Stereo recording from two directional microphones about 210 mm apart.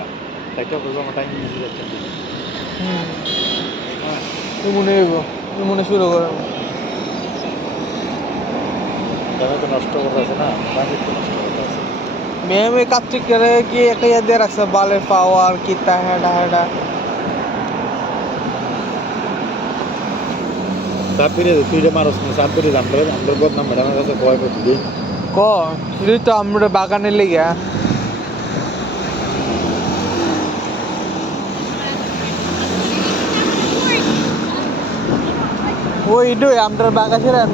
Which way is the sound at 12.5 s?
25° left (ahead or behind).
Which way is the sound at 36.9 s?
15° right (ahead or behind).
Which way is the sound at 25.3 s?
10° left (ahead or behind).